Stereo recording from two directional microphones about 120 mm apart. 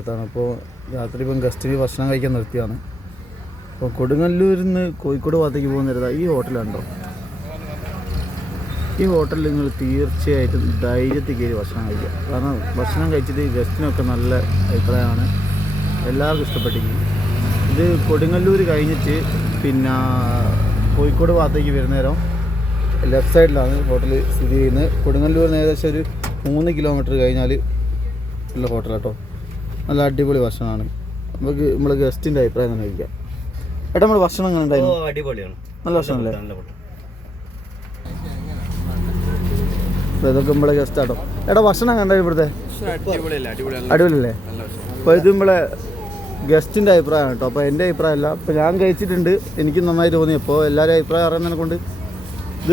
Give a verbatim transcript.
അപ്പോൾ രാത്രി ഇപ്പം ഗസ്റ്റിന് ഭക്ഷണം കഴിക്കാൻ നിർത്തിയാണ്. അപ്പോൾ കൊടുങ്ങല്ലൂരിൽ നിന്ന് കോഴിക്കോട് ഭാഗത്തേക്ക് പോകുന്ന ഈ ഹോട്ടലുണ്ടോ, ഈ ഹോട്ടലിൽ നിങ്ങൾ തീർച്ചയായിട്ടും ധൈര്യത്തിൽ കയറി ഭക്ഷണം കഴിക്കുക. കാരണം ഭക്ഷണം കഴിച്ചിട്ട് ഗസ്റ്റിനൊക്കെ നല്ല അഭിപ്രായമാണ്, എല്ലാവർക്കും ഇഷ്ടപ്പെട്ടിരിക്കും. ഇത് കൊടുങ്ങല്ലൂർ കഴിഞ്ഞിട്ട് പിന്നെ കോഴിക്കോട് ഭാഗത്തേക്ക് വരുന്നേരം ലെഫ്റ്റ് സൈഡിലാണ് ഹോട്ടൽ സ്ഥിതി ചെയ്യുന്നത്. കൊടുങ്ങല്ലൂരിന് ഏകദേശം ഒരു മൂന്ന് കിലോമീറ്റർ കഴിഞ്ഞാൽ ഉള്ള ഹോട്ടൽ കേട്ടോ. നല്ല അടിപൊളി ഭക്ഷണമാണ്. നമുക്ക് നമ്മളെ ഗസ്റ്റിൻ്റെ അഭിപ്രായം തന്നെ കഴിക്കാം. ഏട്ടാ നമ്മുടെ ഭക്ഷണം എങ്ങനെ ഉണ്ടായിരുന്നു? അടിപൊളിയാണ്, നല്ല ഭക്ഷണമല്ലേ? ഇതൊക്കെ നമ്മളെ ഗസ്റ്റ് ആട്ടോ. ഏട്ടാ ഭക്ഷണം കണ്ടായി ഇവിടുത്തെ? അടിപൊളിയല്ലേ? അപ്പോൾ ഇത് നമ്മളെ ഗസ്റ്റിൻ്റെ അഭിപ്രായമാണ് കേട്ടോ. അപ്പോൾ എൻ്റെ അഭിപ്രായമല്ല, ഇപ്പോൾ ഞാൻ കഴിച്ചിട്ടുണ്ട്, എനിക്ക് നന്നായി തോന്നി. അപ്പോൾ എല്ലാവരും അഭിപ്രായം അറിയുന്നതിനെ കൊണ്ട്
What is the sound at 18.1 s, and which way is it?
Speech, centre (ahead or behind).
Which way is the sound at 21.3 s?
10° left (ahead or behind).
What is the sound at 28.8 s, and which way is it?
Speech, 40° left (ahead or behind).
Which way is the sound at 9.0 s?
Centre (ahead or behind).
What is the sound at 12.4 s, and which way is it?
Speech, centre (ahead or behind).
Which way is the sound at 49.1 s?
25° left (ahead or behind).